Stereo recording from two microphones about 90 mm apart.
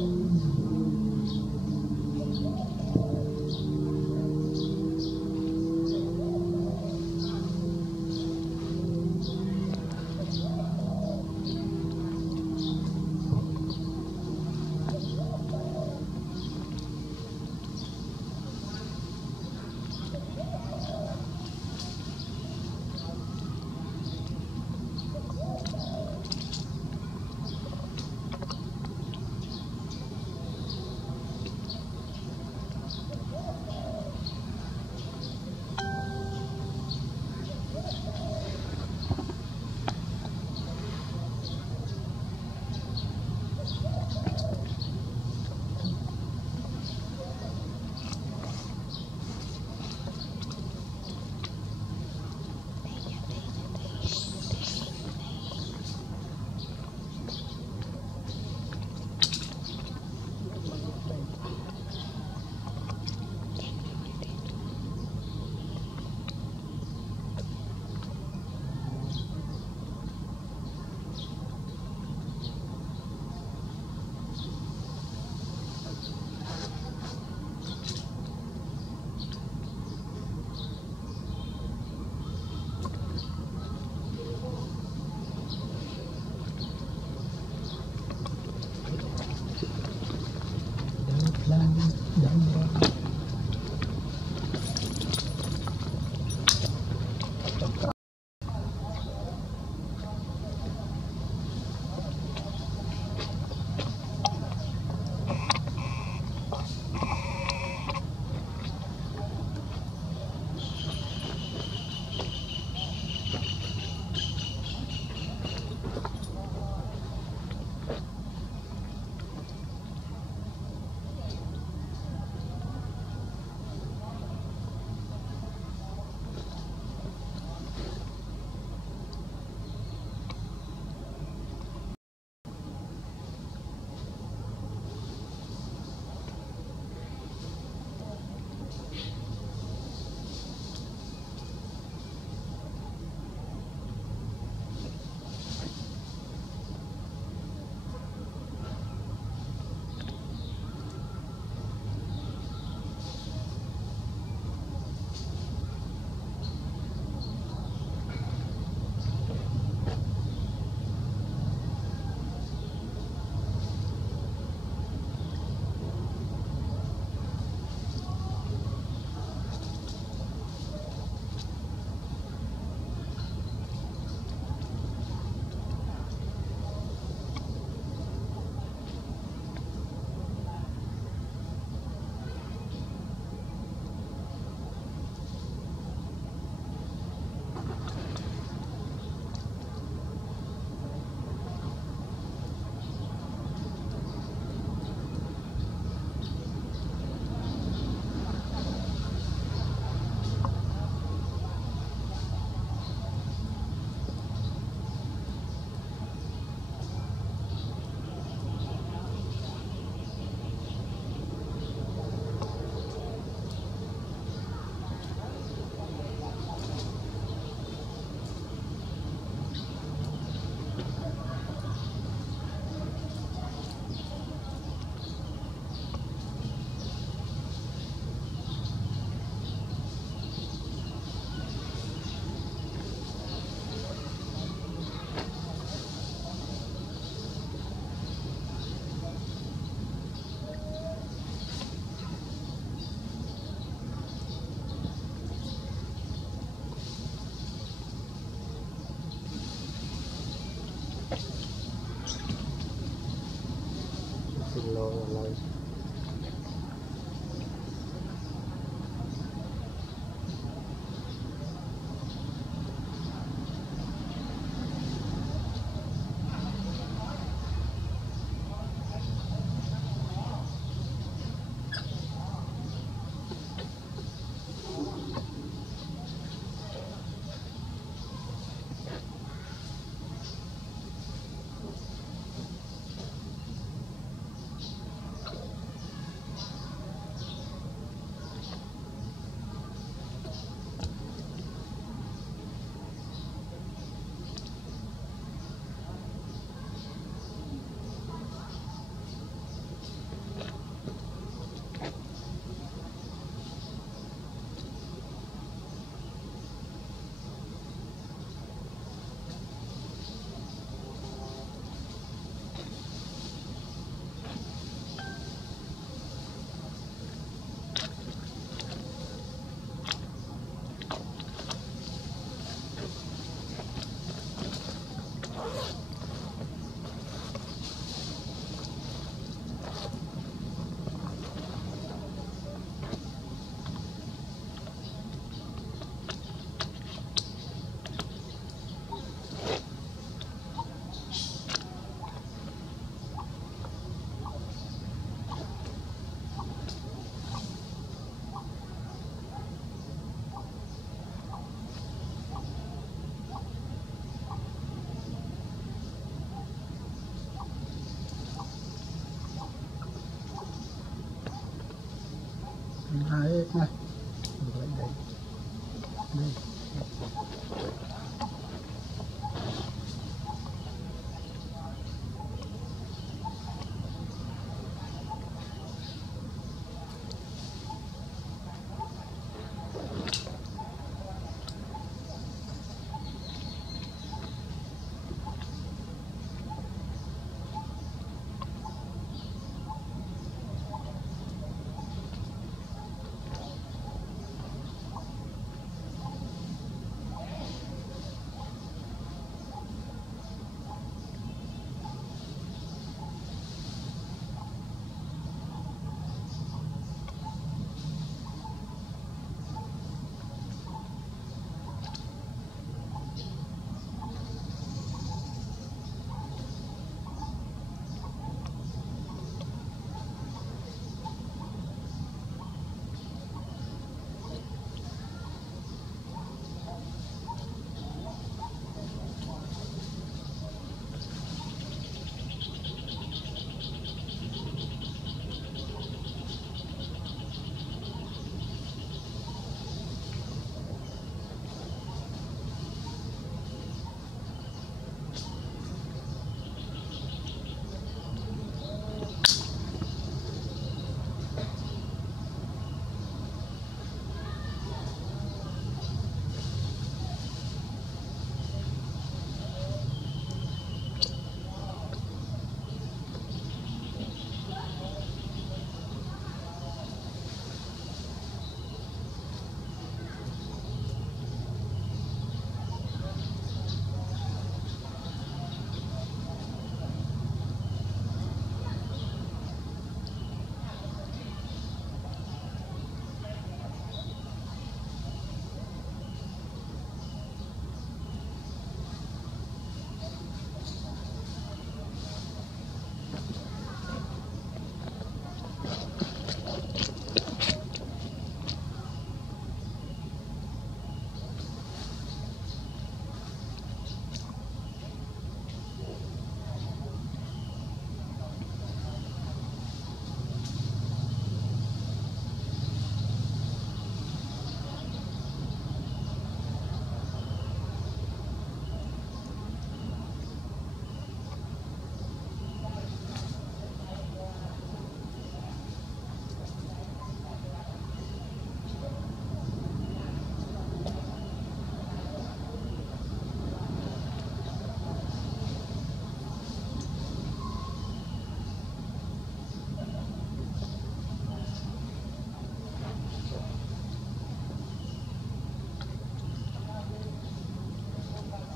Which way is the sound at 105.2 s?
5° left (ahead or behind).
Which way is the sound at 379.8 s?
10° left (ahead or behind).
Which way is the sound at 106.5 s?
10° left (ahead or behind).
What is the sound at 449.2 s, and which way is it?
Bird, 15° left (ahead or behind).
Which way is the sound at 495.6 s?
25° left (ahead or behind).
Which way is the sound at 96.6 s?
30° left (ahead or behind).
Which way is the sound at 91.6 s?
15° left (ahead or behind).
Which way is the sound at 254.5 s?
10° left (ahead or behind).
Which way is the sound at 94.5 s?
20° left (ahead or behind).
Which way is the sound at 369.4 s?
10° left (ahead or behind).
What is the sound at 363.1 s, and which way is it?
Speech, 10° left (ahead or behind).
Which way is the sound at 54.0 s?
15° left (ahead or behind).